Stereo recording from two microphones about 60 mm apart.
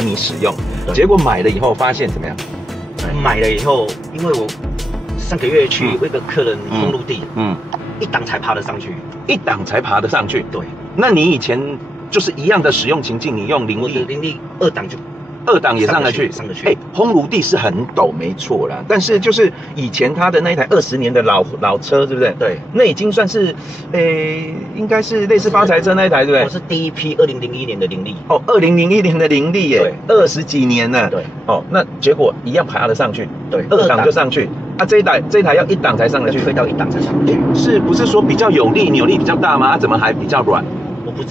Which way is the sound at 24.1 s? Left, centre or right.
Centre.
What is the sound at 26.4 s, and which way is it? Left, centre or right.
Speech, left.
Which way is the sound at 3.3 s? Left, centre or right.
Centre.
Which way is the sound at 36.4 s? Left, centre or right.
Left.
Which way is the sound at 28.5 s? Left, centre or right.
Centre.